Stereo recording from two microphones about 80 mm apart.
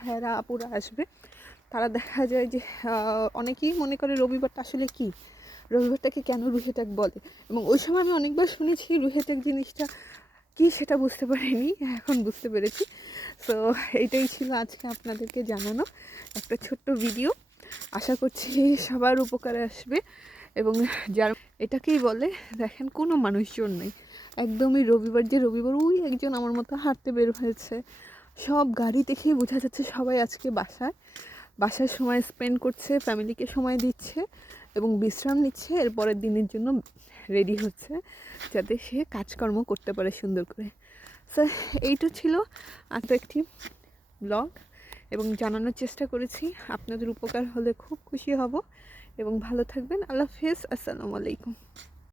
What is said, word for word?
ভাইয়েরা আপুরা আসবে তারা দেখা যায় যে অনেকেই মনে করে রবিবারটা আসলে কি, রবিবারটাকে কেন রুহেটাক বলে, এবং ওই সময় আমি অনেকবার শুনেছি রুহেটাক জিনিসটা কি সেটা বুঝতে পারিনি, এখন বুঝতে পেরেছি। সো এইটাই ছিল আজকে আপনাদেরকে জানানো একটা ছোট্ট ভিডিও, আশা করছি সবার উপকারে আসবে। এবং যার এটাকেই বলে দেখেন কোনো মানুষজন নেই, একদমই রবিবার যে রবিবার ওই একজন আমার মতো হাঁটতে বের হয়েছে, সব গাড়ি দেখেই বোঝা যাচ্ছে সবাই আজকে বাসায় বাসায় সময় স্পেন্ড করছে, ফ্যামিলিকে সময় দিচ্ছে এবং বিশ্রাম নিচ্ছে, এর পরের দিনের জন্য রেডি হচ্ছে যাতে সে কাজকর্ম করতে পারে সুন্দর করে। সো এইটা ছিল আজ একটি ব্লগ এবং জানানোর চেষ্টা করেছি, আপনাদের উপকার হলে খুব খুশি হব এবং ভালো থাকবেন। আল্লাহ হাফেজ, আসসালামু আলাইকুম।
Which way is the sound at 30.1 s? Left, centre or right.
Left.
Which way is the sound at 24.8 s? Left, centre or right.
Left.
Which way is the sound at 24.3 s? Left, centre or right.
Left.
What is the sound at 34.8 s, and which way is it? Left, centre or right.
Speech, left.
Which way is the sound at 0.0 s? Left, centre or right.
Left.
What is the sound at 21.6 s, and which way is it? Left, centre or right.
Speech, centre.